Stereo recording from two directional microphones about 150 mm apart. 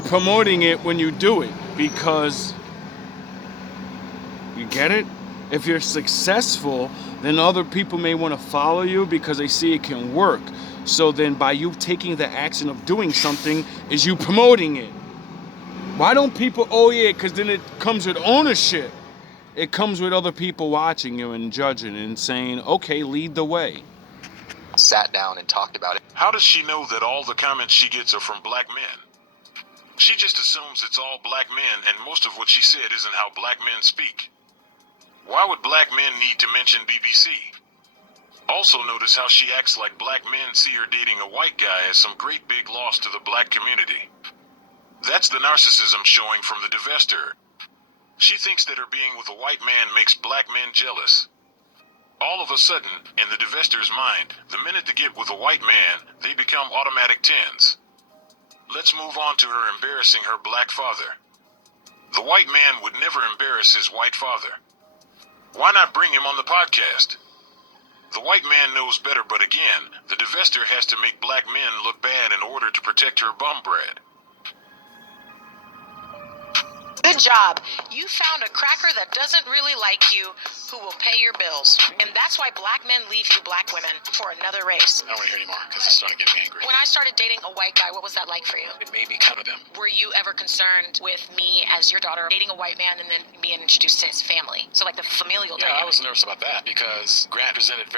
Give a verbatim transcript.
promoting it when you do it, because you get it? If you're successful, then other people may want to follow you because they see it can work. So then by you taking the action of doing something is you promoting it. Why don't people, oh yeah, because then it comes with ownership. It comes with other people watching you and judging and saying, okay, lead the way. Sat down and talked about it. How does she know that all the comments she gets are from black men? She just assumes it's all black men, and most of what she said isn't how black men speak. Why would black men need to mention B B C? Also notice how she acts like black men see her dating a white guy as some great big loss to the black community. That's the narcissism showing from the divester. She thinks that her being with a white man makes black men jealous. All of a sudden, in the divester's mind, the minute they get with a white man, they become automatic tens. Let's move on to her embarrassing her black father. The white man would never embarrass his white father. Why not bring him on the podcast? The white man knows better, but again, the divester has to make black men look bad in order to protect her bum bread. Good job. You found a cracker that doesn't really like you, who will pay your bills. And that's why black men leave you black women for another race. I don't want to hear anymore because it's starting to get me angry. When I started dating a white guy, what was that like for you? It made me kind of him. Were you ever concerned with me as your daughter dating a white man and then being introduced to his family? So like the familial dynamic? Yeah, I was nervous about that because Grant presented very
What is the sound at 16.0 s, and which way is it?
Speech, 20° left (ahead or behind).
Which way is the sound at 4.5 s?
15° left (ahead or behind).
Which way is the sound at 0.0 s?
10° left (ahead or behind).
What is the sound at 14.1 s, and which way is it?
Speech, 5° left (ahead or behind).